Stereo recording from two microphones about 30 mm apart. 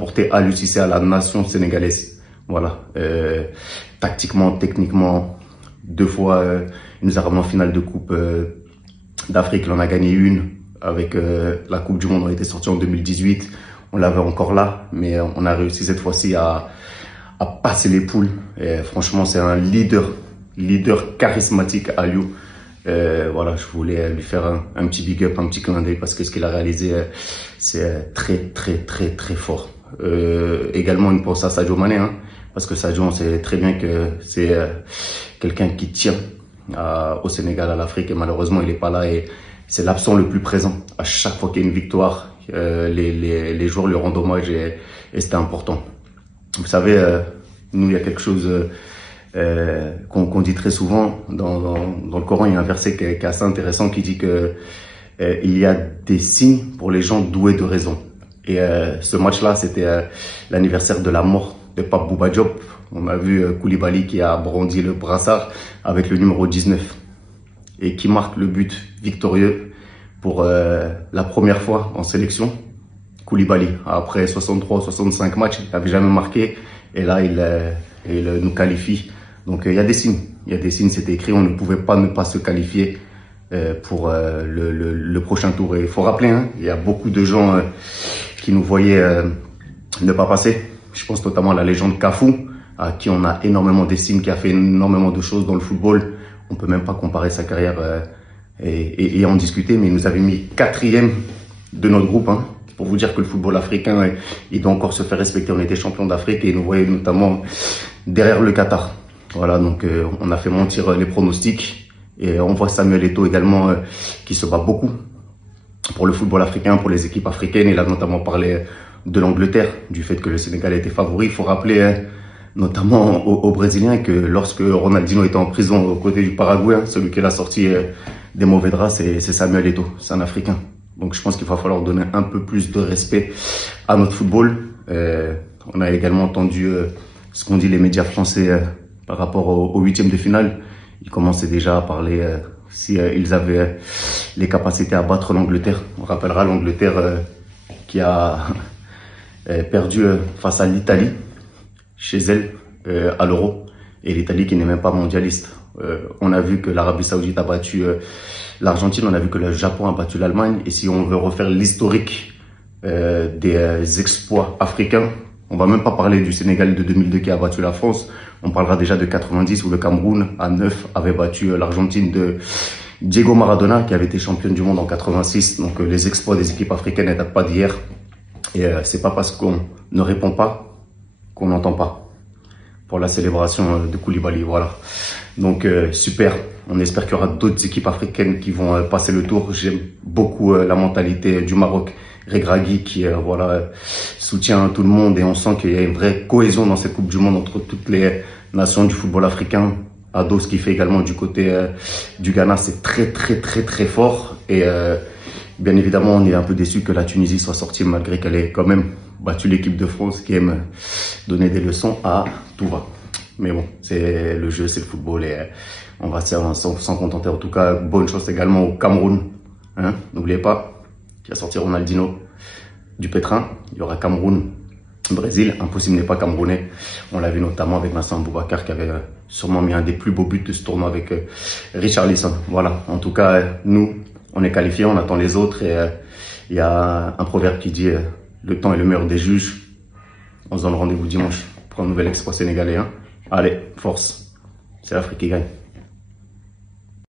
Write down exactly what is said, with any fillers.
porter Aliou Cissé à la nation sénégalaise. Voilà, euh, tactiquement, techniquement, deux fois, euh, il nous a ramené en finale de Coupe euh, d'Afrique. Il en a gagné une avec euh, la Coupe du Monde. On était sorti en deux mille dix-huit. On l'avait encore là, mais euh, on a réussi cette fois-ci à, à passer les poules. Et franchement, c'est un leader, leader charismatique, Aliou. Euh, voilà, je voulais lui faire un, un petit big up, un petit clin d'œil parce que ce qu'il a réalisé, euh, c'est très, très, très, très fort. Euh, également une pensée à Sadio Mané, hein, parce que Sadio, on sait très bien que c'est euh, quelqu'un qui tient à, au Sénégal, à l'Afrique, et malheureusement il n'est pas là et c'est l'absent le plus présent. À chaque fois qu'il y a une victoire, euh, les, les, les joueurs lui rendent hommage et, et c'était important. Vous savez, euh, nous il y a quelque chose euh, qu'on qu'on dit très souvent dans, dans, dans le Coran. Il y a un verset qui est, qui est assez intéressant qui dit que euh, il y a des signes pour les gens doués de raison. Et euh, ce match-là, c'était euh, l'anniversaire de la mort de Pape Bouba Diop. On a vu euh, Koulibaly qui a brandi le brassard avec le numéro dix-neuf et qui marque le but victorieux pour euh, la première fois en sélection. Koulibaly, après soixante-trois soixante-cinq matchs, il n'avait jamais marqué et là, il, euh, il nous qualifie. Donc, il euh, y a des signes. Il y a des signes, c'était écrit, on ne pouvait pas ne pas se qualifier euh, pour euh, le, le, le prochain tour. Et il faut rappeler, hein, il y a beaucoup de gens... Euh, qui nous voyaient euh, ne pas passer. Je pense notamment à la légende Cafou, à qui on a énormément d'estime, qui a fait énormément de choses dans le football. On peut même pas comparer sa carrière euh, et, et, et en discuter, mais il nous avait mis quatrième de notre groupe, hein, pour vous dire que le football africain, il doit encore se faire respecter. On était champion d'Afrique et il nous voyait notamment derrière le Qatar. Voilà, donc euh, on a fait mentir les pronostics et on voit Samuel Eto'o également euh, qui se bat beaucoup pour le football africain, pour les équipes africaines. Il a notamment parlé de l'Angleterre, du fait que le Sénégal était favori. Il faut rappeler hein, notamment aux, aux Brésiliens que lorsque Ronaldinho était en prison aux côtés du Paraguay, hein, celui qui l'a sorti euh, des mauvais draps, c'est Samuel Eto'o, c'est un Africain. Donc je pense qu'il va falloir donner un peu plus de respect à notre football. Euh, on a également entendu euh, ce qu'ont dit les médias français euh, par rapport au, au huitième de finale. Ils commençaient déjà à parler... Euh, si euh, ils avaient euh, les capacités à battre l'Angleterre. On rappellera l'Angleterre euh, qui a euh, perdu euh, face à l'Italie, chez elle, euh, à l'Euro. Et l'Italie qui n'est même pas mondialiste. Euh, on a vu que l'Arabie Saoudite a battu euh, l'Argentine, on a vu que le Japon a battu l'Allemagne. Et si on veut refaire l'historique euh, des euh, exploits africains, on va même pas parler du Sénégal de deux mille deux qui a battu la France. On parlera déjà de quatre-vingt-dix où le Cameroun, à neuf, avait battu l'Argentine de Diego Maradona, qui avait été championne du monde en quatre-vingt-six. Donc euh, les exploits des équipes africaines ne datent pas d'hier. Et euh, c'est pas parce qu'on ne répond pas qu'on n'entend pas. Pour la célébration de Koulibaly, voilà. Donc euh, super. On espère qu'il y aura d'autres équipes africaines qui vont euh, passer le tour. J'aime beaucoup euh, la mentalité du Maroc. Regragui qui euh, voilà soutient tout le monde et on sent qu'il y a une vraie cohésion dans cette Coupe du Monde entre toutes les nations du football africain. Ado, ce qui fait également du côté euh, du Ghana, c'est très très très très fort et euh, bien évidemment on est un peu déçu que la Tunisie soit sortie malgré qu'elle ait quand même battu l'équipe de France qui aime donner des leçons à tout va. Mais bon, c'est le jeu, c'est le football et euh, on va s'en contenter. En tout cas, bonne chance également au Cameroun. Hein, n'oubliez pas, qui a sorti Ronaldinho du pétrin. Il y aura Cameroun, Brésil. Impossible n'est pas camerounais. On l'a vu notamment avec Vincent Boubacar qui avait sûrement mis un des plus beaux buts de ce tournoi avec euh, Richarlison. Voilà. En tout cas, euh, nous, on est qualifiés, on attend les autres. Et il euh, y a un proverbe qui dit euh, le temps est le meilleur des juges. On se donne rendez-vous dimanche pour un nouvel exploit sénégalais. Hein. Allez, force. C'est l'Afrique qui gagne.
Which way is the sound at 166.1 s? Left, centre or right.
Right.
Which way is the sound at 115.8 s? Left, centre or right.
Right.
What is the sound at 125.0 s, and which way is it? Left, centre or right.
Speech, right.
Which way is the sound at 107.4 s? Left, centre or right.
Right.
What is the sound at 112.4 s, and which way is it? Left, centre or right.
Speech, right.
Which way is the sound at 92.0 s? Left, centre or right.
Right.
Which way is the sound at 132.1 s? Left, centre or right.
Centre.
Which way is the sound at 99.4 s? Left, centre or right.
Right.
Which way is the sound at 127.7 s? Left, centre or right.
Centre.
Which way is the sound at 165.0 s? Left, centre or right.
Centre.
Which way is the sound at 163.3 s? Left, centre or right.
Right.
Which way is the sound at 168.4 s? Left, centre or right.
Right.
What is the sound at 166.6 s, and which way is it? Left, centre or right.
A man's voice, right.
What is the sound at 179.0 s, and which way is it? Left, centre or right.
A man's voice, centre.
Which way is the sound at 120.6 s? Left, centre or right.
Right.